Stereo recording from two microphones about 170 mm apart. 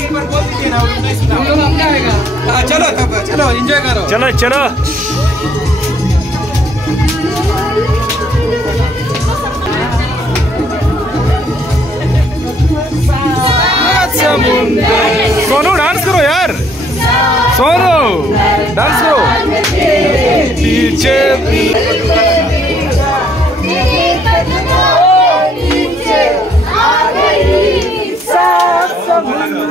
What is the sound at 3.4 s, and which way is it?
Speech, centre (ahead or behind).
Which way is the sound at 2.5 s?
20° right (ahead or behind).